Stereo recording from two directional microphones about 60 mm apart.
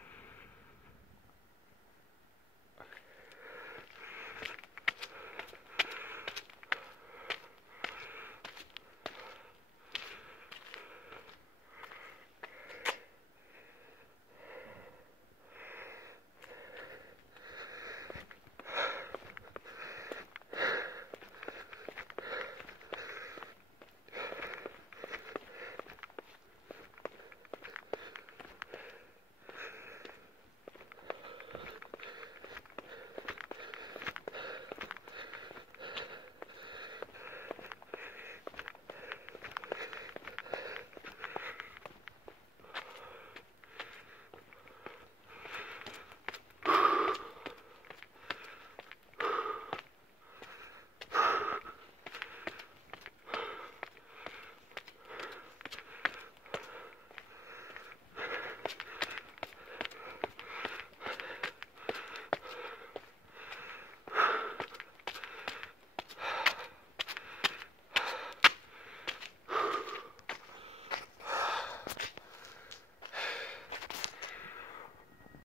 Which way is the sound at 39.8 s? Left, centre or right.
Right.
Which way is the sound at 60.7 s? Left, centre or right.
Centre.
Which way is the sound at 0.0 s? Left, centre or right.
Left.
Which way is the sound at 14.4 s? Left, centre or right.
Right.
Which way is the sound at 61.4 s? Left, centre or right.
Centre.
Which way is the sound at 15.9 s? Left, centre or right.
Right.